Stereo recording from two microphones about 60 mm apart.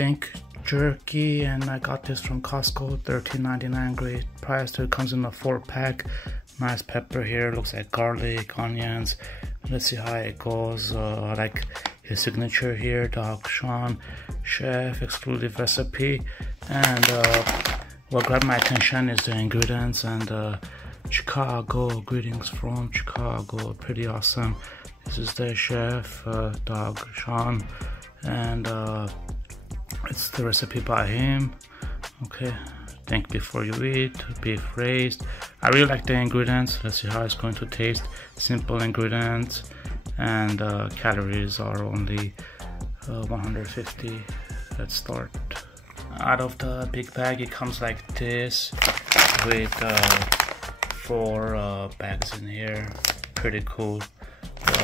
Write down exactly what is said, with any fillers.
Pink jerky, and I got this from Costco, thirteen ninety-nine, great price. It comes in a four pack. Nice pepper here, looks like garlic, onions. Let's see how it goes. uh, I like his signature here, Doc Sean Chef exclusive recipe. And uh, what grabbed my attention is the ingredients, and uh, Chicago, greetings from Chicago, pretty awesome. This is the chef, uh, Doc Sean, and uh, it's the recipe by him. Okay, think before you eat, beef raised. I really like the ingredients. Let's see how it's going to taste. Simple ingredients, and uh, calories are only uh, one hundred fifty. Let's start. Out of the big bag, it comes like this with uh, four uh, bags in here. Pretty cool.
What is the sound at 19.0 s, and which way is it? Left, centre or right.
Speech, left.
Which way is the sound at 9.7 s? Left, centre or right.
Left.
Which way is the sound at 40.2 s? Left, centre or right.
Left.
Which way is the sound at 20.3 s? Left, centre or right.
Left.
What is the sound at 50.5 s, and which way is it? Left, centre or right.
Speech, centre.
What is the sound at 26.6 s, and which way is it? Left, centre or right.
Speech, left.